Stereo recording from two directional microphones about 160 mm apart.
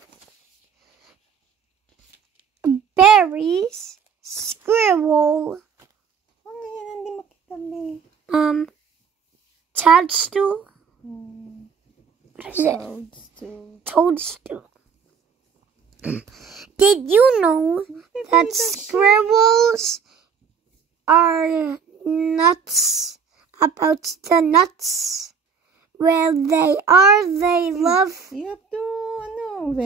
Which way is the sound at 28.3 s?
5° right (ahead or behind).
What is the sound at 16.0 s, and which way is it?
Wheeze, 10° right (ahead or behind).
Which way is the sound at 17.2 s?
5° right (ahead or behind).